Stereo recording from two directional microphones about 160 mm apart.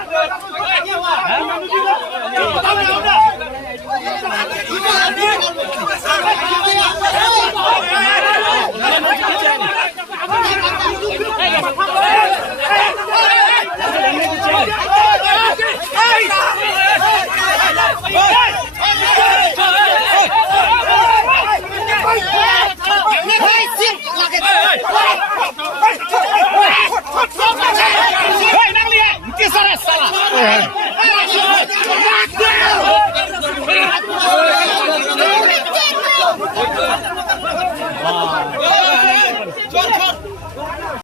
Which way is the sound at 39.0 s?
40° right (ahead or behind).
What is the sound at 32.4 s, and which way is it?
Battle cry, 15° right (ahead or behind).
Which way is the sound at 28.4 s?
55° right (ahead or behind).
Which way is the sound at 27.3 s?
15° right (ahead or behind).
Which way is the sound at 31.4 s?
30° right (ahead or behind).